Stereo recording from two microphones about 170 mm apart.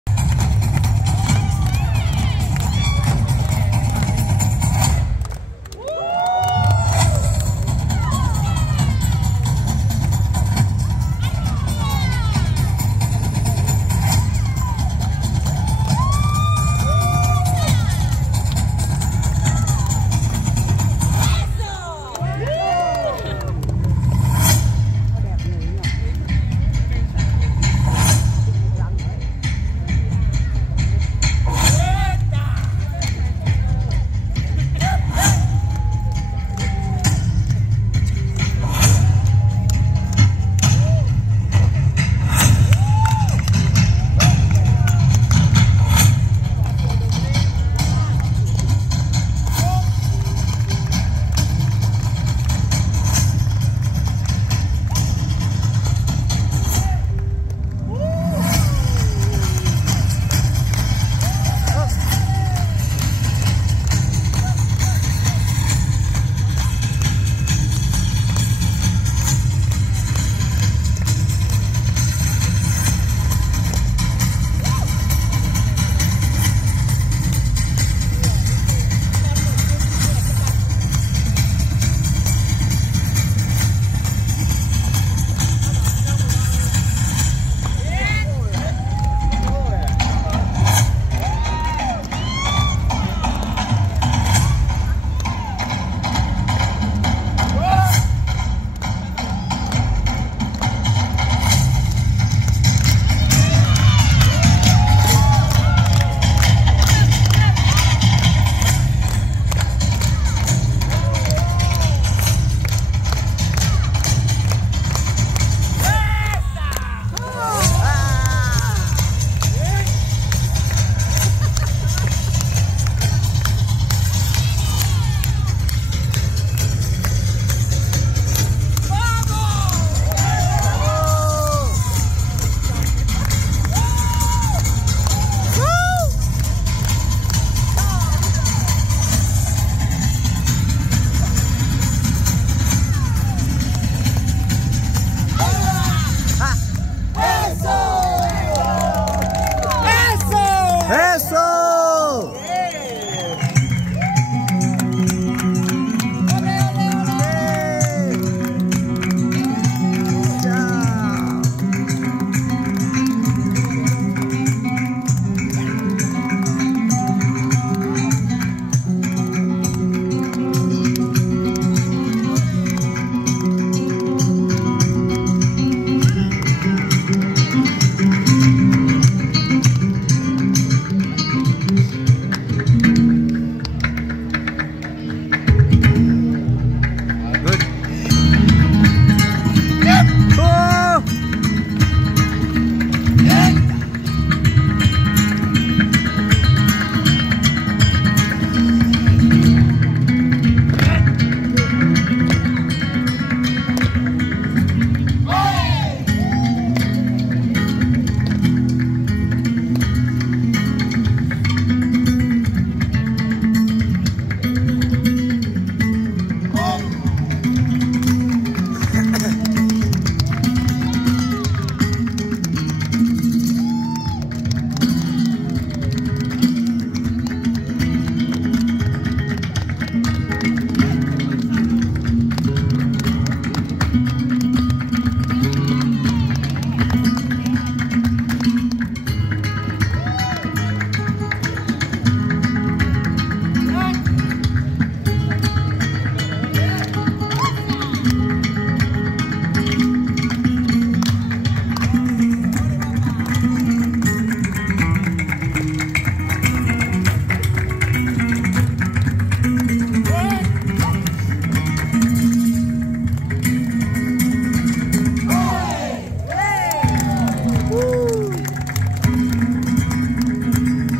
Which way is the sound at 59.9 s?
20° right (ahead or behind).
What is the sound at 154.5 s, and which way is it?
Music, 10° right (ahead or behind).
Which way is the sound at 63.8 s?
60° right (ahead or behind).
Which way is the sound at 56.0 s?
30° right (ahead or behind).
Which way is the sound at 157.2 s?
20° right (ahead or behind).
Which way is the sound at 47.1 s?
25° right (ahead or behind).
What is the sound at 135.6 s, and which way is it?
Music, 5° right (ahead or behind).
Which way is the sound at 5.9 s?
60° right (ahead or behind).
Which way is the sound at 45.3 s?
30° right (ahead or behind).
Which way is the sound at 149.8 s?
10° right (ahead or behind).